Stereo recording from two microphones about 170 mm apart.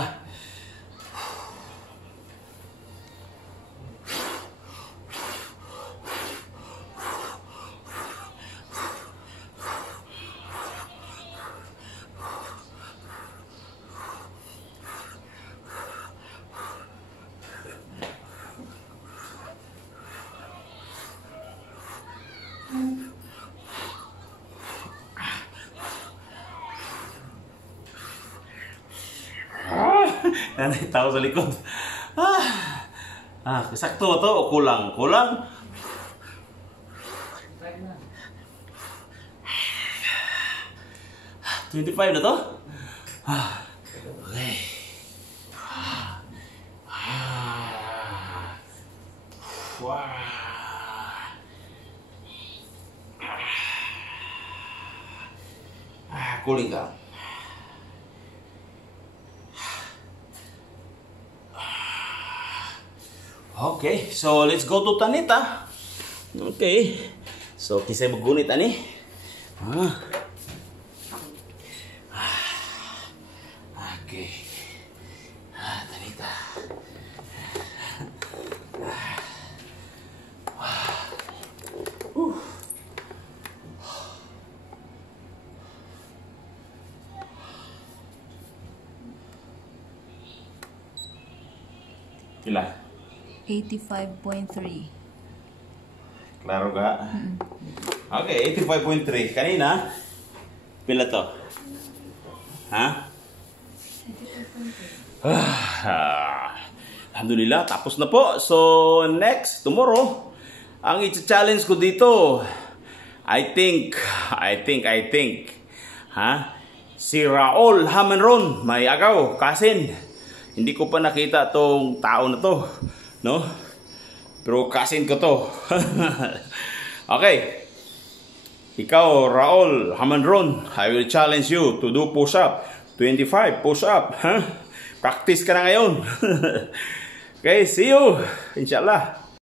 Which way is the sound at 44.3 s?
5° left (ahead or behind).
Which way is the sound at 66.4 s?
35° right (ahead or behind).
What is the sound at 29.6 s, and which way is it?
Speech, 10° left (ahead or behind).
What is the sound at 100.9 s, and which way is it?
Speech, centre (ahead or behind).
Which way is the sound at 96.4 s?
10° right (ahead or behind).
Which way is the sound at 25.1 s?
5° left (ahead or behind).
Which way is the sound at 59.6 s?
Centre (ahead or behind).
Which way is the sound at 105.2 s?
5° left (ahead or behind).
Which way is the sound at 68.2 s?
20° left (ahead or behind).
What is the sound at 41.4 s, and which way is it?
Speech, 5° left (ahead or behind).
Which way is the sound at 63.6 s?
Centre (ahead or behind).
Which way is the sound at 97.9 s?
5° left (ahead or behind).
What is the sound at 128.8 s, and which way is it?
Speech, 5° left (ahead or behind).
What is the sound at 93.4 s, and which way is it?
A woman's voice, 55° right (ahead or behind).